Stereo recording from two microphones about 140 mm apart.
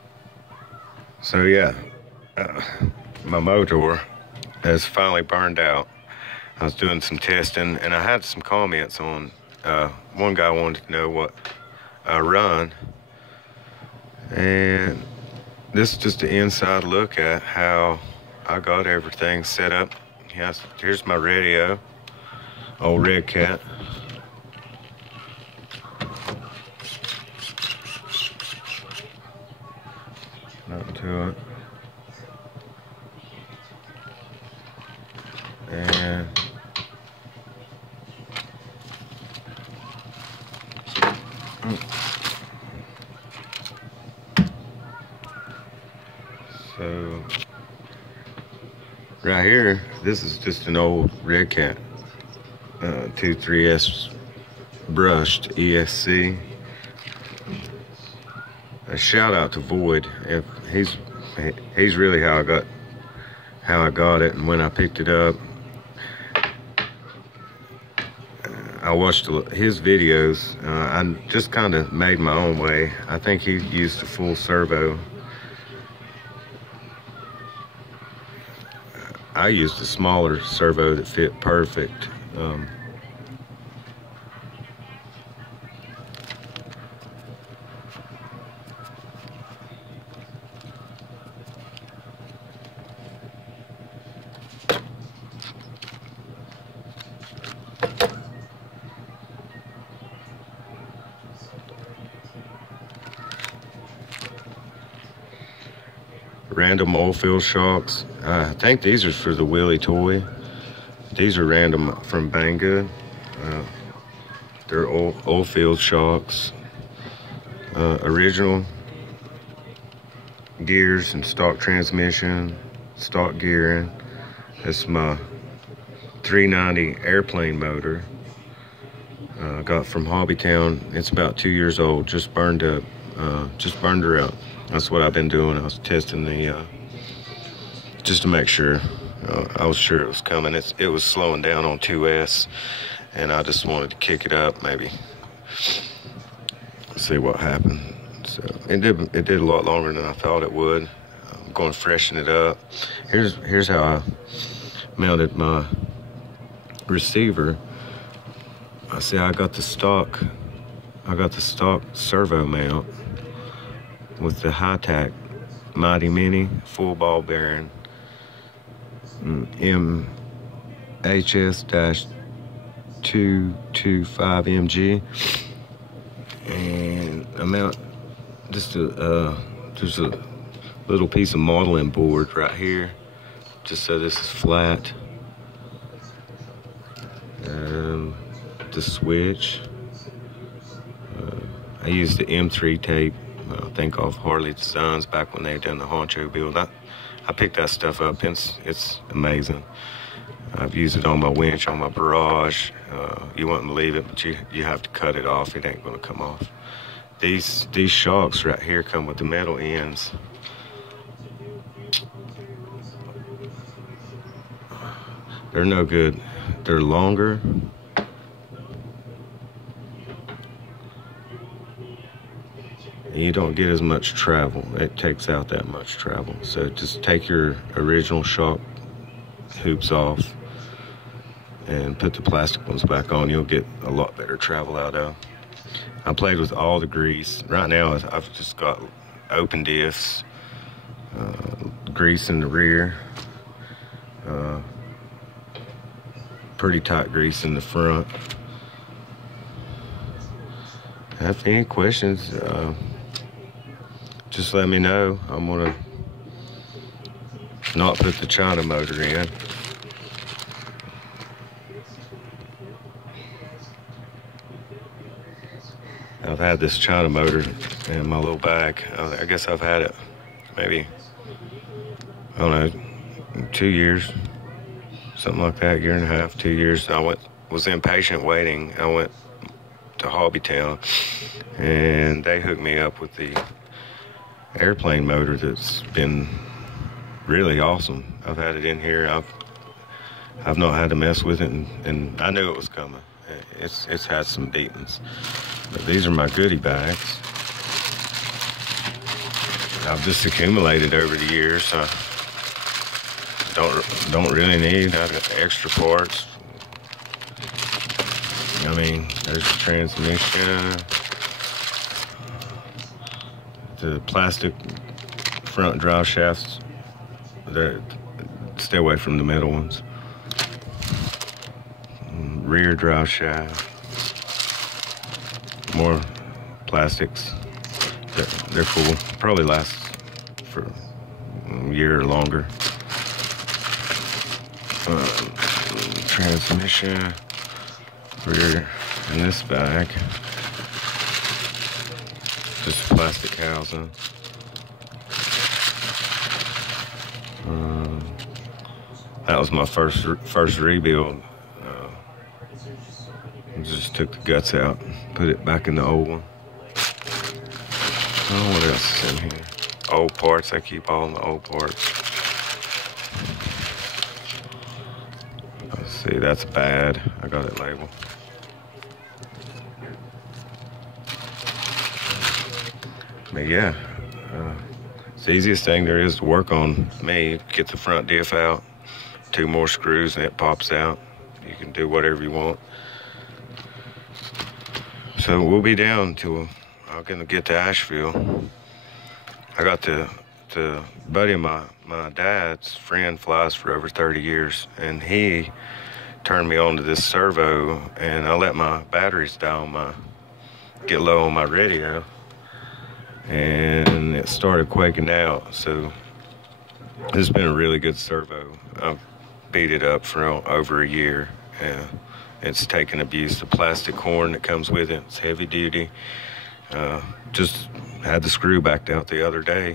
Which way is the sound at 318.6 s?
80° left.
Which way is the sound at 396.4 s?
65° left (ahead or behind).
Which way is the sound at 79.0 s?
25° left (ahead or behind).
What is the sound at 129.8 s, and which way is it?
Speech, 30° left (ahead or behind).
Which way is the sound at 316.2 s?
40° left (ahead or behind).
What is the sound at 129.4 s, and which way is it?
Speech, 15° left (ahead or behind).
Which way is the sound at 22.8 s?
65° left (ahead or behind).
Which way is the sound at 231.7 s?
55° left (ahead or behind).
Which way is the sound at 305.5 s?
60° left (ahead or behind).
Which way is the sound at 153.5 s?
40° left (ahead or behind).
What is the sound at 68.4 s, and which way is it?
Mechanisms, 20° left (ahead or behind).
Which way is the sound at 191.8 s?
50° left (ahead or behind).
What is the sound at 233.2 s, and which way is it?
Speech, 50° left (ahead or behind).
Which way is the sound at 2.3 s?
90° right.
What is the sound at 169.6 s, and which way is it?
Speech, 35° left (ahead or behind).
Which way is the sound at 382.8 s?
35° left (ahead or behind).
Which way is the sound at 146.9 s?
60° left (ahead or behind).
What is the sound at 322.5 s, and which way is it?
Speech, 90° left.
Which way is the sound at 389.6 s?
90° left.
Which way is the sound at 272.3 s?
70° left (ahead or behind).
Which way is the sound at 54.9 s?
40° left (ahead or behind).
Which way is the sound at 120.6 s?
20° left (ahead or behind).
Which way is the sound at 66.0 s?
30° left (ahead or behind).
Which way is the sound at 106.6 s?
40° left (ahead or behind).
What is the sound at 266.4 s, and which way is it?
Speech, 50° left (ahead or behind).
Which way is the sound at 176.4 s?
50° left (ahead or behind).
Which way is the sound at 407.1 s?
55° left (ahead or behind).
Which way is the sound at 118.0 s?
30° left (ahead or behind).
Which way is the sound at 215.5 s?
55° left (ahead or behind).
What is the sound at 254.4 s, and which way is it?
Speech, 50° left (ahead or behind).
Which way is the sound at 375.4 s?
65° left (ahead or behind).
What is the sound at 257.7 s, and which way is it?
Speech, 40° left (ahead or behind).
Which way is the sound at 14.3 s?
90° left.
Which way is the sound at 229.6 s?
45° left (ahead or behind).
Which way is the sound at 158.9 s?
40° left (ahead or behind).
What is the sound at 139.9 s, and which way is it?
Speech, 55° left (ahead or behind).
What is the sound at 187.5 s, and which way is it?
Speech, 25° left (ahead or behind).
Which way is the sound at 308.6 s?
45° left (ahead or behind).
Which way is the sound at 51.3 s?
35° left (ahead or behind).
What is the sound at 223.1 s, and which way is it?
Speech, 40° left (ahead or behind).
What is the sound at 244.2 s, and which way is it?
Speech, 20° left (ahead or behind).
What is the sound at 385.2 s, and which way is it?
Speech, 70° left (ahead or behind).